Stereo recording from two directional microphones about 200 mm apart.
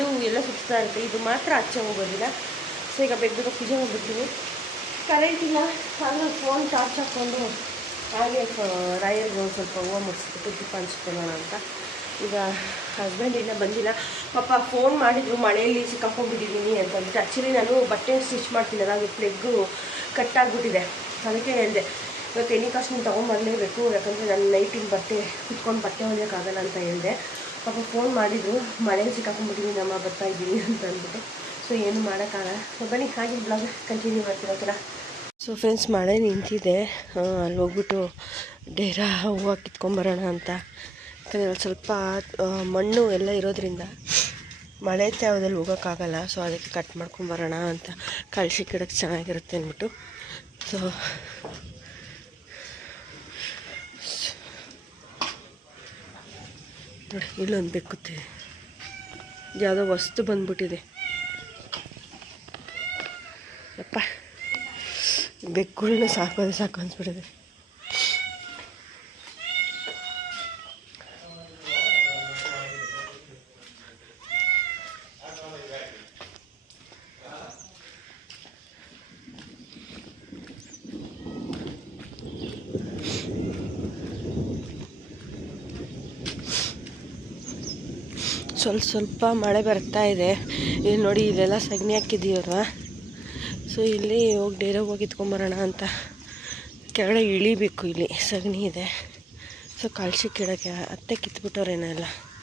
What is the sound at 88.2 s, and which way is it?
A woman's voice, 15° left (ahead or behind).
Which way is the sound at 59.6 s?
5° left (ahead or behind).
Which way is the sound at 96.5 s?
5° left (ahead or behind).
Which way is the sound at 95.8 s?
10° left (ahead or behind).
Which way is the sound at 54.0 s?
20° left (ahead or behind).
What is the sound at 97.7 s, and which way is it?
Speech, 5° left (ahead or behind).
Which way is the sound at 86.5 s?
10° left (ahead or behind).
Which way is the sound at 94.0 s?
5° left (ahead or behind).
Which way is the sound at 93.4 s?
5° left (ahead or behind).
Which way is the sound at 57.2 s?
15° left (ahead or behind).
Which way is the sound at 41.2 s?
Centre (ahead or behind).